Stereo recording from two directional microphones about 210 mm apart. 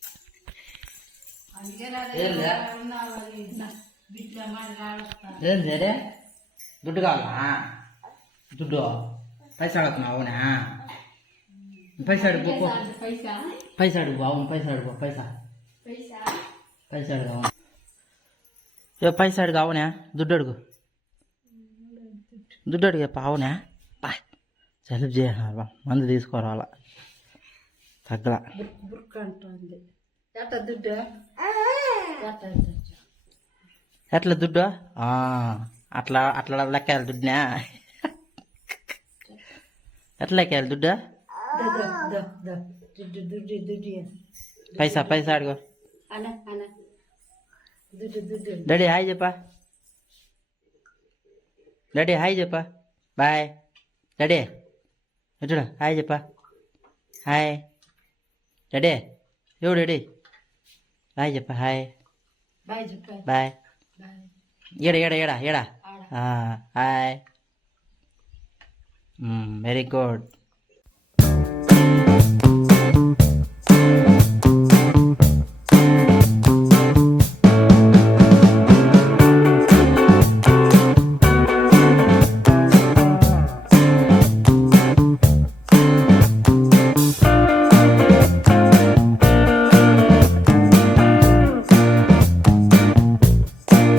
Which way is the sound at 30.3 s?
20° right (ahead or behind).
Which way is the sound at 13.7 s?
50° left (ahead or behind).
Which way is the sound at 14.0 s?
30° left (ahead or behind).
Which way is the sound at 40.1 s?
5° left (ahead or behind).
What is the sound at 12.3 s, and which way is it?
A woman's voice, 55° left (ahead or behind).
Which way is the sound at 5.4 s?
40° left (ahead or behind).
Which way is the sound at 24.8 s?
5° left (ahead or behind).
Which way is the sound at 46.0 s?
5° right (ahead or behind).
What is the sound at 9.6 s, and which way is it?
Speech, 55° left (ahead or behind).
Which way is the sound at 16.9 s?
30° left (ahead or behind).